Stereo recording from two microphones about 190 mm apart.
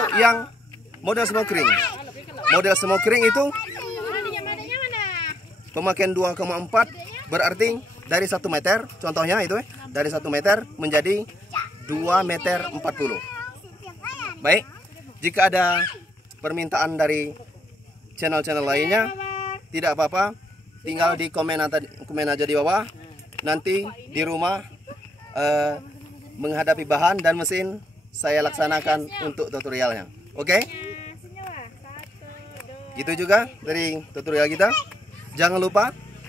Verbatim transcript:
yang model smokering. Model smokering itu pemakaian dua koma empat, berarti dari satu meter, contohnya itu dari satu meter menjadi dua meter empat puluh. Baik, jika ada permintaan dari channel-channel lainnya, tidak apa-apa, tinggal di komen, komen aja di bawah. Nanti di rumah uh, menghadapi bahan dan mesin, saya laksanakan untuk tutorialnya. Oke? Okay? Gitu juga dari tutorial kita. Jangan lupa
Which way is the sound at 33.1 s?
10° right (ahead or behind).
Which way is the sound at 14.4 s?
15° right (ahead or behind).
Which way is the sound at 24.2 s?
20° right (ahead or behind).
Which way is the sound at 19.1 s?
35° left (ahead or behind).